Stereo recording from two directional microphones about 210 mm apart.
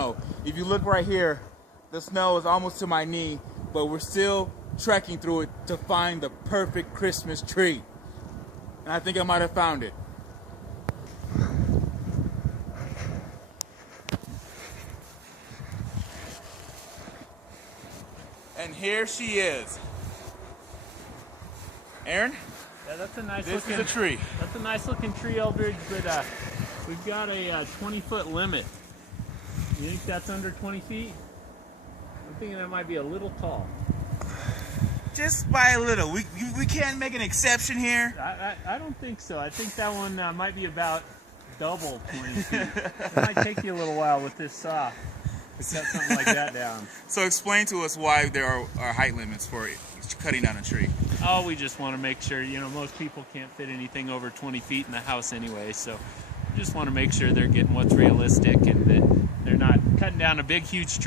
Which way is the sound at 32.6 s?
25° left (ahead or behind).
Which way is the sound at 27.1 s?
20° left (ahead or behind).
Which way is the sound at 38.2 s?
15° left (ahead or behind).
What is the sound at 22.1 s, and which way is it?
Speech, 5° right (ahead or behind).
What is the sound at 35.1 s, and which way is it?
Speech, 5° left (ahead or behind).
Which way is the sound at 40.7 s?
15° left (ahead or behind).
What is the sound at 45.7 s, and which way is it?
Speech, centre (ahead or behind).